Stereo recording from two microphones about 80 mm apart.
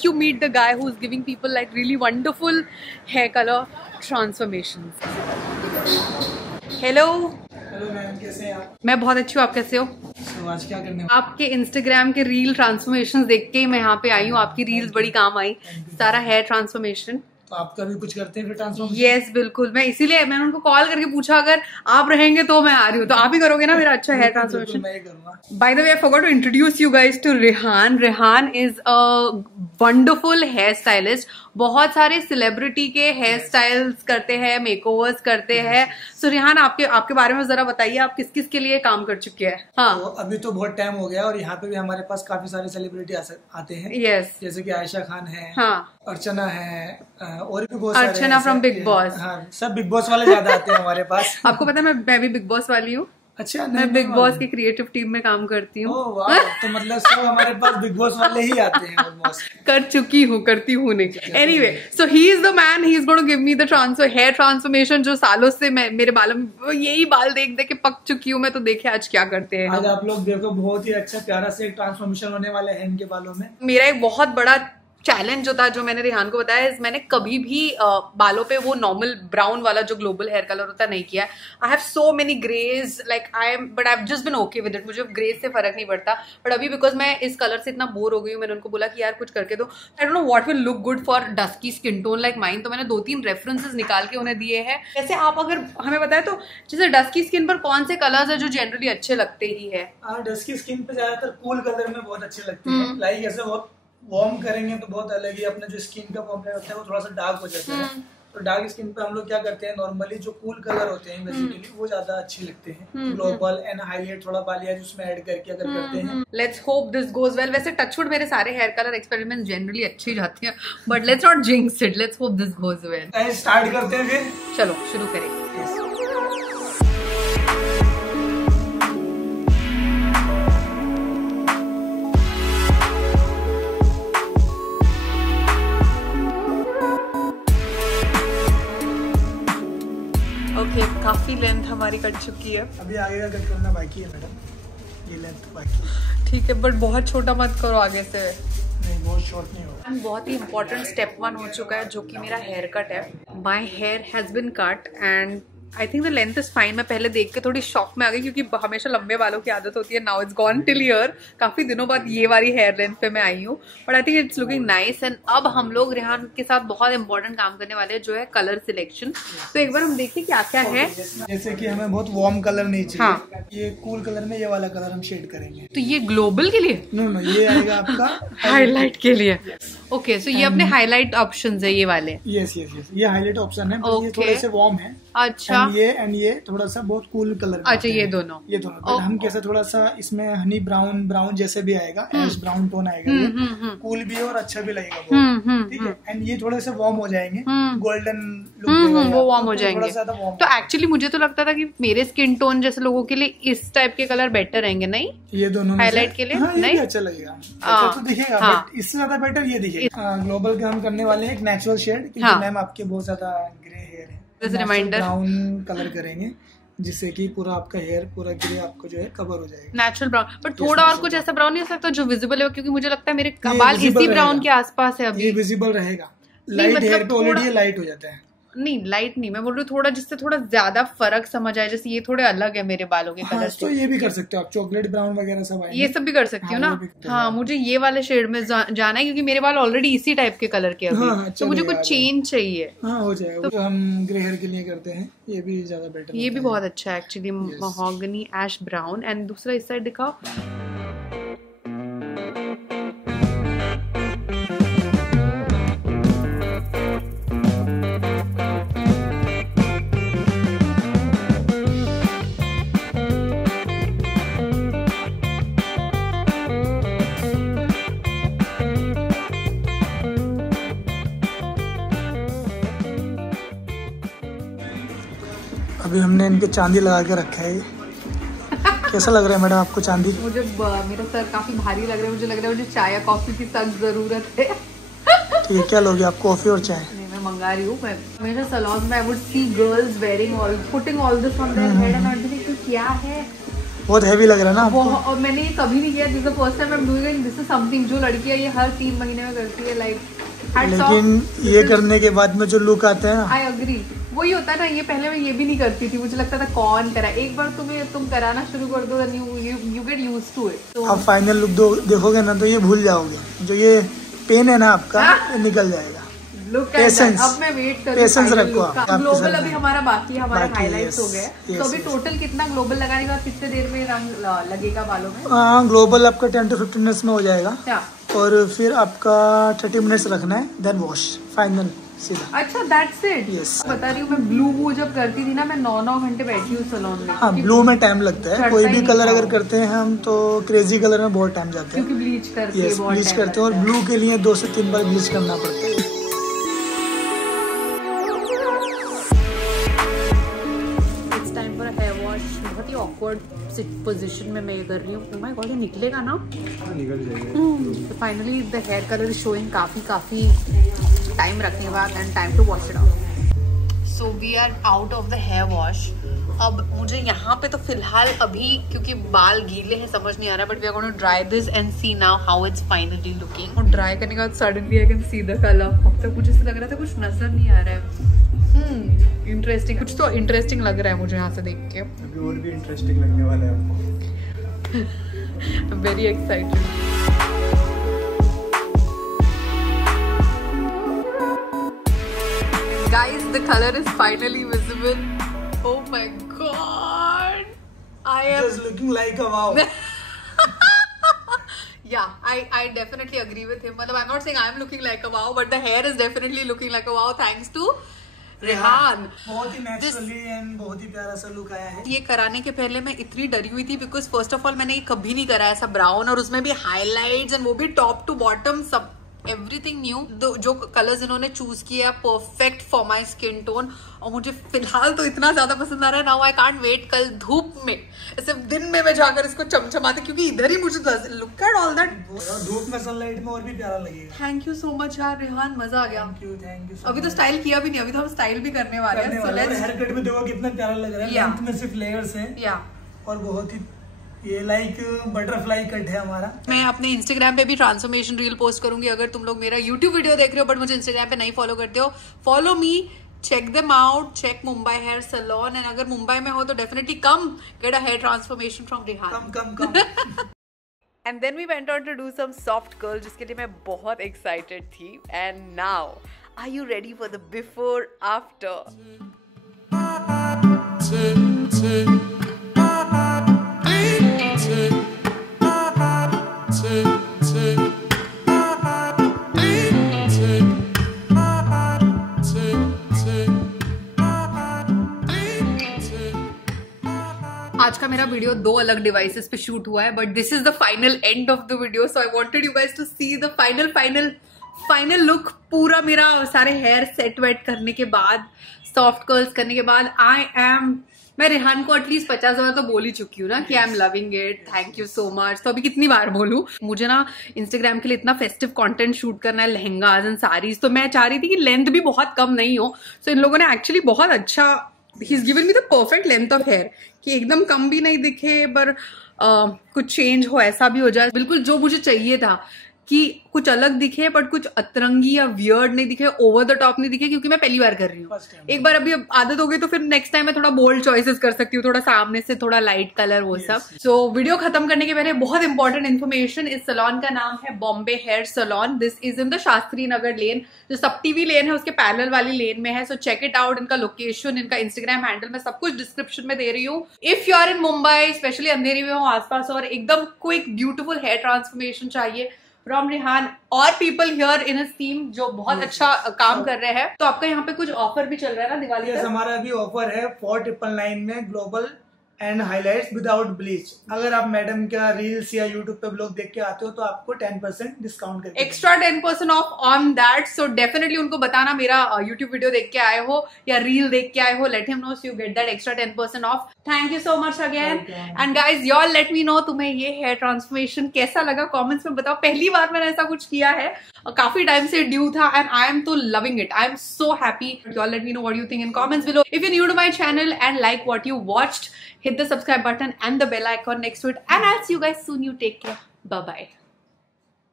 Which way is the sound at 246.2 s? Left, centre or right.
Centre.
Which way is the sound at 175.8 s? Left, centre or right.
Centre.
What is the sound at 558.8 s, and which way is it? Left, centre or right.
A woman's voice, centre.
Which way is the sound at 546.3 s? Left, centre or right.
Centre.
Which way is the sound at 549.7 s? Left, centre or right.
Centre.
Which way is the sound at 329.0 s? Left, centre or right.
Left.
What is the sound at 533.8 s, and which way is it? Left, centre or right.
Speech, centre.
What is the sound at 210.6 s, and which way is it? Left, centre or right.
A woman's voice, centre.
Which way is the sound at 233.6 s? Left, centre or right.
Right.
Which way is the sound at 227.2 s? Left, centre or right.
Right.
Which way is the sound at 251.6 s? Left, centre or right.
Centre.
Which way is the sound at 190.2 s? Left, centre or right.
Right.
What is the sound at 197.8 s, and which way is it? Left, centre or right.
A man's voice, centre.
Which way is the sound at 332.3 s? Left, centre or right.
Left.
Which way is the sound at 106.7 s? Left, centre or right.
Centre.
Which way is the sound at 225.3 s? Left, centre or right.
Right.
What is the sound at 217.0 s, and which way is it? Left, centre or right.
Speech, right.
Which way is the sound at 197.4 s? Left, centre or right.
Centre.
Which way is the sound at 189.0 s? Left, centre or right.
Right.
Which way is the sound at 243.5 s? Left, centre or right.
Right.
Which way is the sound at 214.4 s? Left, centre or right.
Centre.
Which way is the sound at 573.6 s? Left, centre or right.
Centre.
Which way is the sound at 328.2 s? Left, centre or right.
Left.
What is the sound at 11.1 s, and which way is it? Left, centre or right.
A woman's voice, centre.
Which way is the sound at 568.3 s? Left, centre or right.
Centre.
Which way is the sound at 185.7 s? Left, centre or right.
Right.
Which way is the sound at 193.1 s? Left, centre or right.
Centre.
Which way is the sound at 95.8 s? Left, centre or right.
Centre.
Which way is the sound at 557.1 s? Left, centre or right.
Centre.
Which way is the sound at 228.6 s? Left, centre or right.
Centre.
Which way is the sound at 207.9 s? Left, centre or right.
Right.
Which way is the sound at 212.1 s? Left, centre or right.
Centre.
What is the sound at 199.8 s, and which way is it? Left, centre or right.
A woman's voice, centre.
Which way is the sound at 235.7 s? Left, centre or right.
Centre.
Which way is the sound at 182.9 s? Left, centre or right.
Right.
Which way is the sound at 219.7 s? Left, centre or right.
Centre.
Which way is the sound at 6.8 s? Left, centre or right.
Centre.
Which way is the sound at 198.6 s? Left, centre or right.
Centre.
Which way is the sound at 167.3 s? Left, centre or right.
Centre.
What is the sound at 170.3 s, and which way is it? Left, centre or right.
Speech, left.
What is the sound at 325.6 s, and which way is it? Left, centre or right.
Speech, left.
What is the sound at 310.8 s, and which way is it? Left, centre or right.
Speech, left.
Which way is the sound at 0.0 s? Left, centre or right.
Centre.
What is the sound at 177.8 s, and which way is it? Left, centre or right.
Speech, centre.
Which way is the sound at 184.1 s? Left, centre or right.
Centre.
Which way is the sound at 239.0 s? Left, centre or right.
Centre.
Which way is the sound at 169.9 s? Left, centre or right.
Centre.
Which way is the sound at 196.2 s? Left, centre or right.
Centre.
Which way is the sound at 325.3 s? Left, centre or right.
Left.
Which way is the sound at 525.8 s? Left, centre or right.
Left.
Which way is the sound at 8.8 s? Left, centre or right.
Centre.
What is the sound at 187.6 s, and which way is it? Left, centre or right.
Speech, centre.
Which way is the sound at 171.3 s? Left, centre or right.
Centre.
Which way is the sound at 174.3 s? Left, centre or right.
Centre.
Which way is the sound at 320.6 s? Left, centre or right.
Left.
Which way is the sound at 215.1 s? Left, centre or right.
Centre.